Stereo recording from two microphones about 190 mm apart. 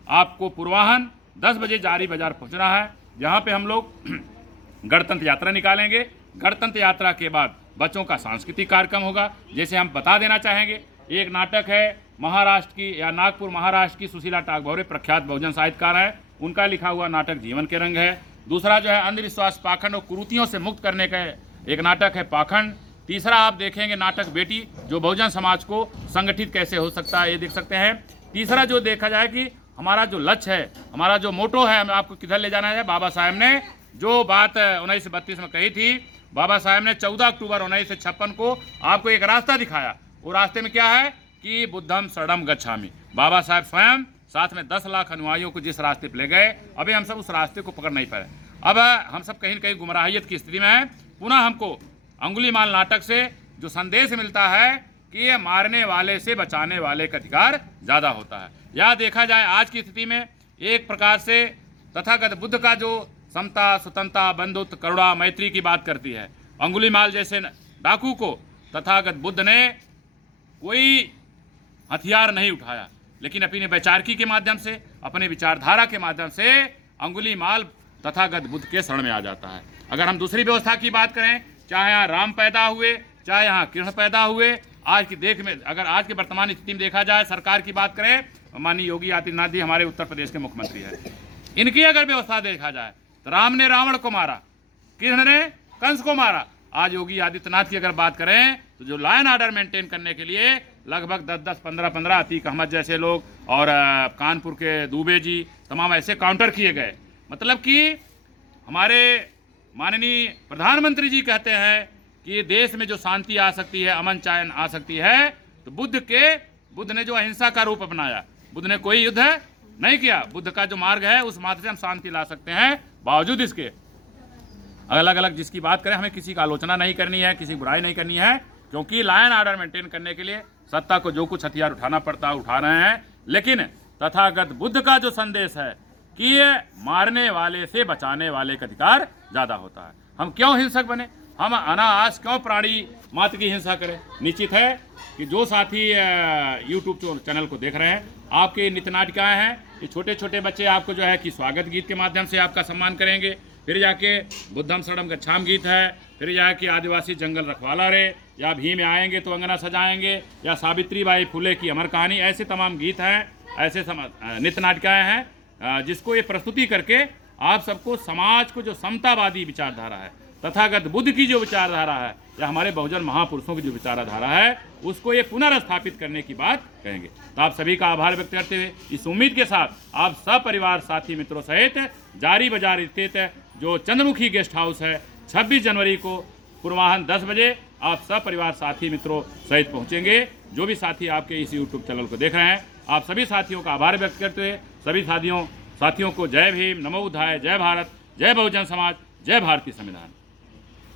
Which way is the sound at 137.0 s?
10° right (ahead or behind).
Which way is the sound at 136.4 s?
35° right (ahead or behind).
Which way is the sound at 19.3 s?
15° right (ahead or behind).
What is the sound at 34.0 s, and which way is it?
A man's voice, 20° right (ahead or behind).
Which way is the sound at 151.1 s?
40° right (ahead or behind).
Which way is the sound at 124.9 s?
10° right (ahead or behind).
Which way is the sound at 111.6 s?
25° right (ahead or behind).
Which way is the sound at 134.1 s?
10° right (ahead or behind).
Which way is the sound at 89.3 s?
15° right (ahead or behind).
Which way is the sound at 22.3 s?
5° right (ahead or behind).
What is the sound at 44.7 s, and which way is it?
Speech, 30° right (ahead or behind).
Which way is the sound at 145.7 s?
35° right (ahead or behind).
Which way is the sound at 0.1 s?
20° right (ahead or behind).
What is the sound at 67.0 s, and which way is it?
A man's voice, 30° right (ahead or behind).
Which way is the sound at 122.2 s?
5° right (ahead or behind).